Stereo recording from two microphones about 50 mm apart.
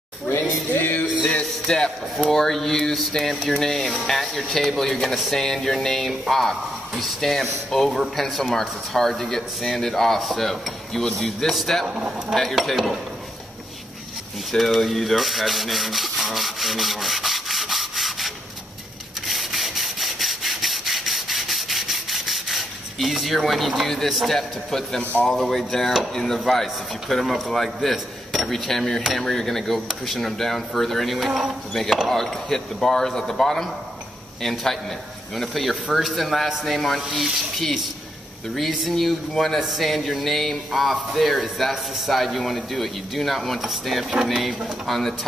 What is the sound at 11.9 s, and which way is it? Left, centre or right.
Speech, centre.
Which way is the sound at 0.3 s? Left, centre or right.
Left.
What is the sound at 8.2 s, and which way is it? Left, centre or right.
Speech, centre.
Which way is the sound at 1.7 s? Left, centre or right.
Centre.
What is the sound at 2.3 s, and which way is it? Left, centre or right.
Music, centre.